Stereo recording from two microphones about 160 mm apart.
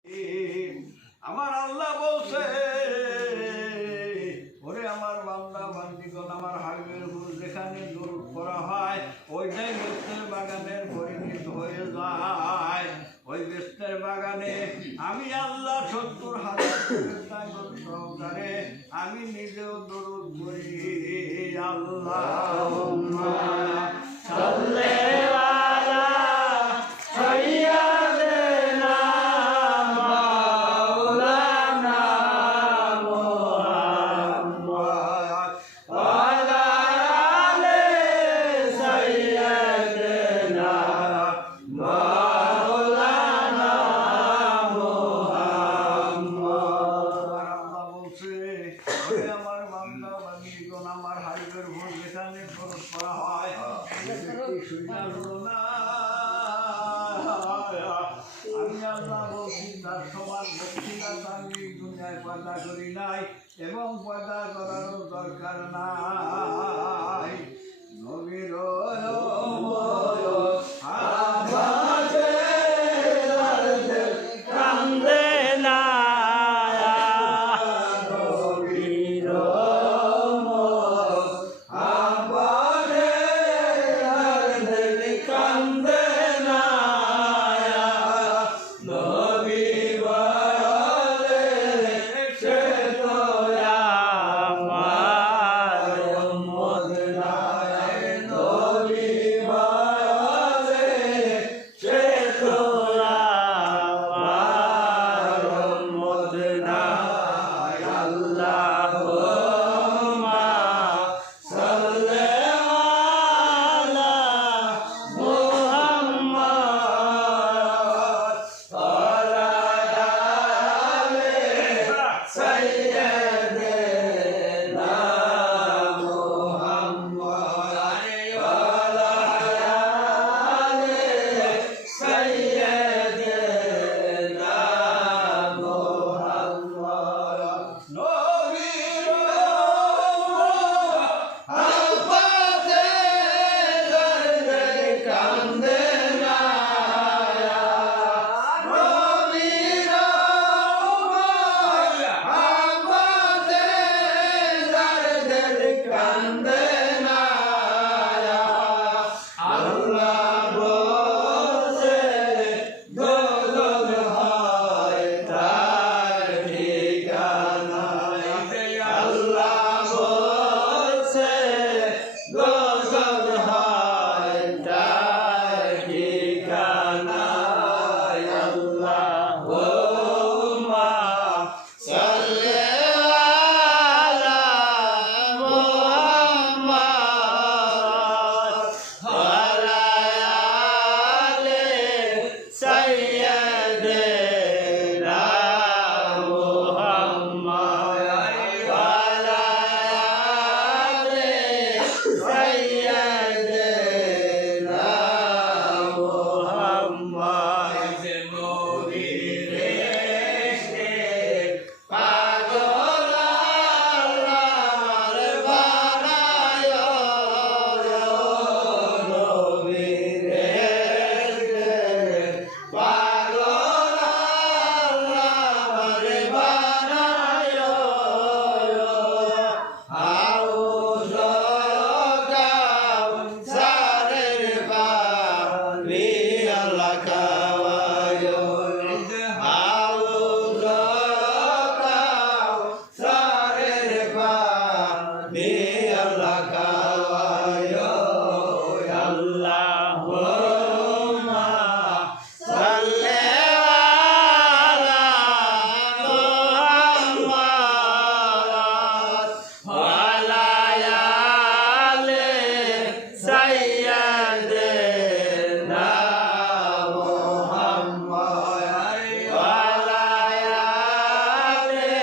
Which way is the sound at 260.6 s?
80° left.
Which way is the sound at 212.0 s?
90° left.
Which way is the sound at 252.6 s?
20° left (ahead or behind).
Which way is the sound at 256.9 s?
55° left (ahead or behind).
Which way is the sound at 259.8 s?
70° left (ahead or behind).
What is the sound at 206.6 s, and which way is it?
Mantra, 10° left (ahead or behind).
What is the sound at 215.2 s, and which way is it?
Chant, 55° left (ahead or behind).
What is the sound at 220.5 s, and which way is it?
Chant, 55° left (ahead or behind).